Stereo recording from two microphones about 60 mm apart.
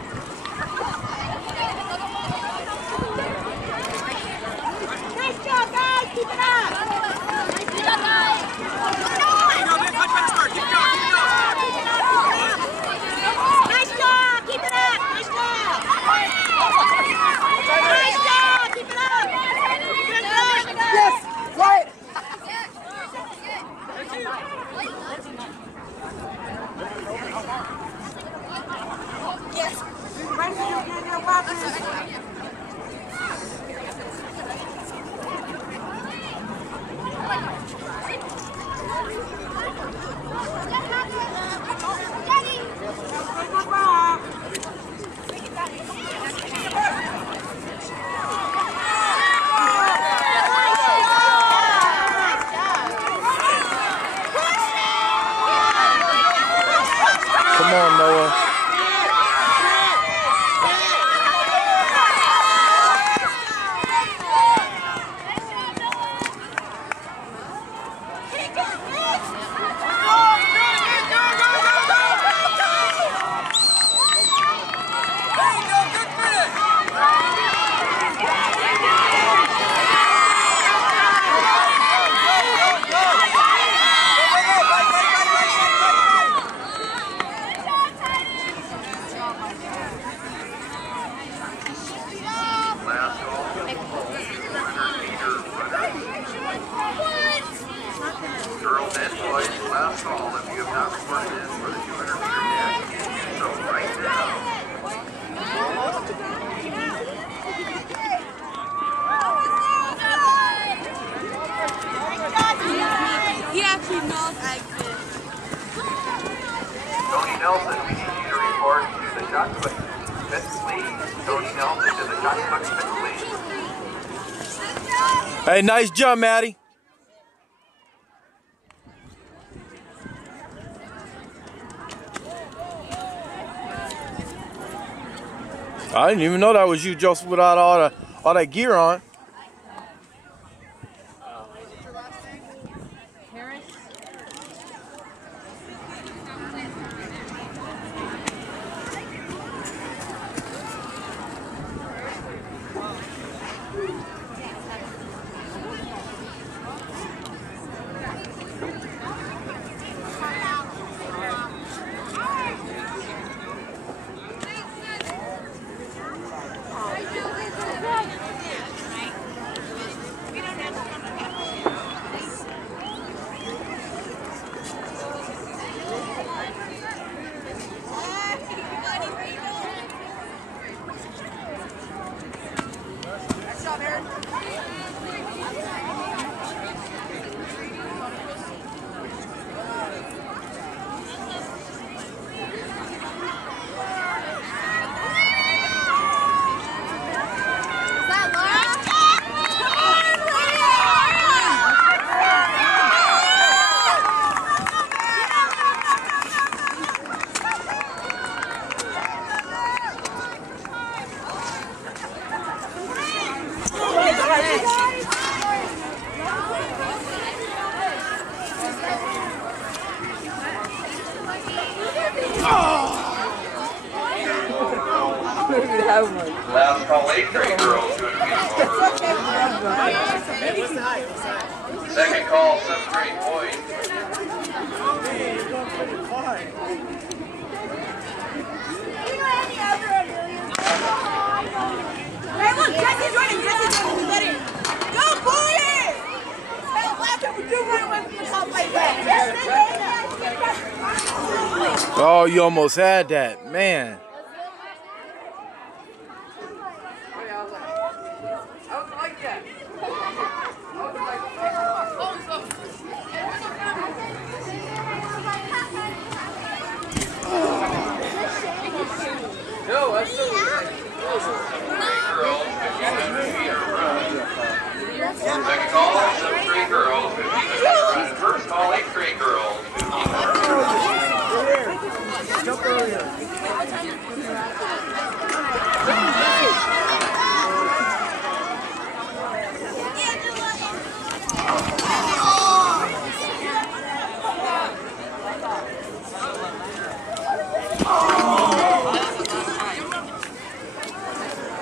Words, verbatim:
Come on, Noah. Last call if you have not reported in for the two hundred meter dash. So right now. He actually knows I did. Tony Nelson, we need you to report to the shot put fifth lead. Tony Nelson to the shot put fifth lead. Hey, nice jump, Maddie. I didn't even know that was you, Joseph, without all the all that gear on. Harris. Last call, eighth grade girls to advance over. Second call, seventh grade boys. Hey, look, Jesse's running, Jesse's running, ready. Go, boys! Hey, last time we do run away from the top like that. Oh, you almost had that, man. No, that's so weird. Second call, seventh grade girls, fifteen meters run. First call, eighth grade girls, fifteen meters run. Jump earlier.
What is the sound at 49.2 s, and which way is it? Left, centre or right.
Run, centre.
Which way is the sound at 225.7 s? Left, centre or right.
Right.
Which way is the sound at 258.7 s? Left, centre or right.
Right.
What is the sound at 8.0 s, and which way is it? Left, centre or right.
Run, left.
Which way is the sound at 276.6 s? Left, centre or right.
Centre.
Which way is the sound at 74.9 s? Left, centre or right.
Left.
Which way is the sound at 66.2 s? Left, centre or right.
Centre.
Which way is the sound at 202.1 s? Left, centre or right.
Right.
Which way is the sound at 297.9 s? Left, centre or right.
Centre.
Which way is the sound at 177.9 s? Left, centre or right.
Right.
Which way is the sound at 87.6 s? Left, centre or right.
Right.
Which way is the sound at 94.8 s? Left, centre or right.
Centre.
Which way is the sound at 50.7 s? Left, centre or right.
Left.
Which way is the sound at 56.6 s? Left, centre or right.
Centre.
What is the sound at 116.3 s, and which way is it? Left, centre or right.
Run, right.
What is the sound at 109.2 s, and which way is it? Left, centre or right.
Run, centre.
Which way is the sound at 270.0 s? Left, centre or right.
Left.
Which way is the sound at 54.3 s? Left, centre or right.
Centre.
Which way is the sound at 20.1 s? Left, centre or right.
Centre.